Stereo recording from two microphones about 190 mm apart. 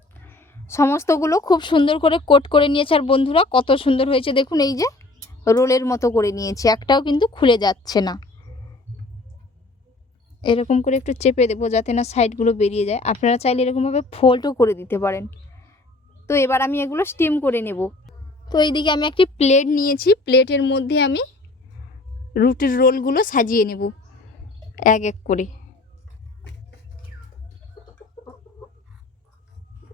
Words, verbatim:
সমস্তগুলো খুব সুন্দর করে কোট করে নিয়েছে। আর বন্ধুরা কত সুন্দর হয়েছে দেখুন, এই যে রোলের মতো করে নিয়েছি, একটাও কিন্তু খুলে যাচ্ছে না। এরকম করে একটু চেপে দেবো যাতে না সাইডগুলো বেরিয়ে যায়। আপনারা চাইলে এরকমভাবে ফোল্ডও করে দিতে পারেন। তো এবার আমি এগুলো স্টিম করে নেব। তো এইদিকে আমি একটি প্লেট নিয়েছি, প্লেটের মধ্যে আমি রুটির রোলগুলো সাজিয়ে নেব এক এক করে।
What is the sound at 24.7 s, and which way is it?
A woman's voice, 45° left (ahead or behind).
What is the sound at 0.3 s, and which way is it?
A woman's voice, 10° left (ahead or behind).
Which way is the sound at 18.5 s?
25° left (ahead or behind).